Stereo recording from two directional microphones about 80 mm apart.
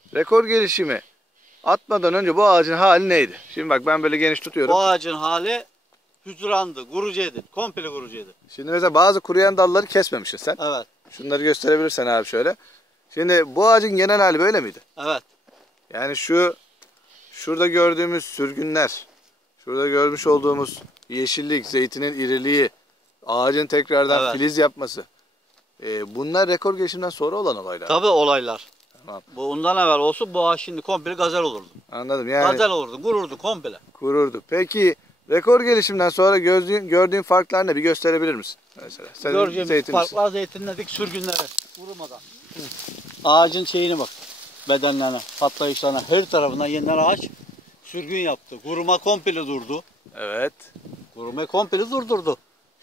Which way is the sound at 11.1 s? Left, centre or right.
Left.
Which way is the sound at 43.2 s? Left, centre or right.
Left.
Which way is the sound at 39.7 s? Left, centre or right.
Left.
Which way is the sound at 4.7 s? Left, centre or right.
Centre.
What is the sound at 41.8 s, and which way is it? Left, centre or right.
Speech, right.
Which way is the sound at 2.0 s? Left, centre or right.
Right.